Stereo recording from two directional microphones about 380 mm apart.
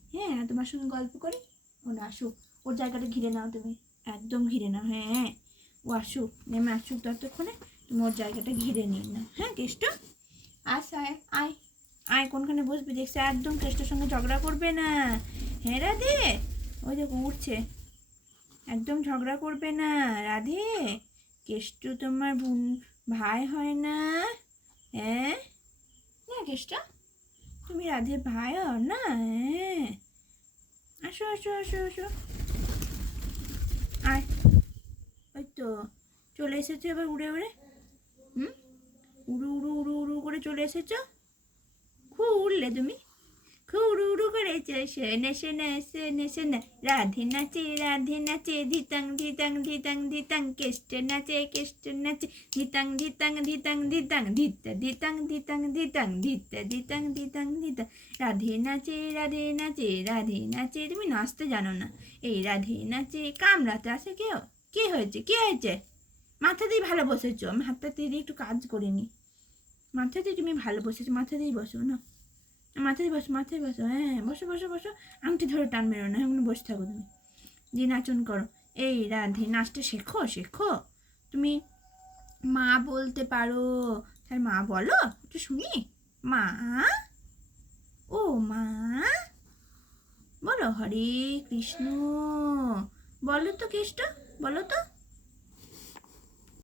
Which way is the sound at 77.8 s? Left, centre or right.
Centre.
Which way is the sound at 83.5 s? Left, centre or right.
Centre.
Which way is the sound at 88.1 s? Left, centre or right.
Centre.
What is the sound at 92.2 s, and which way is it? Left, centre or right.
A woman's voice, centre.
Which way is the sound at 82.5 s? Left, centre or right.
Centre.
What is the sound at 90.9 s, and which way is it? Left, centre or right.
Speech, centre.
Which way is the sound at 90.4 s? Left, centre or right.
Centre.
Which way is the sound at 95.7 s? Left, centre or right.
Centre.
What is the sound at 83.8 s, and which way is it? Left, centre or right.
A woman's voice, centre.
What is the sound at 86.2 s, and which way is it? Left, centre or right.
A woman's voice, centre.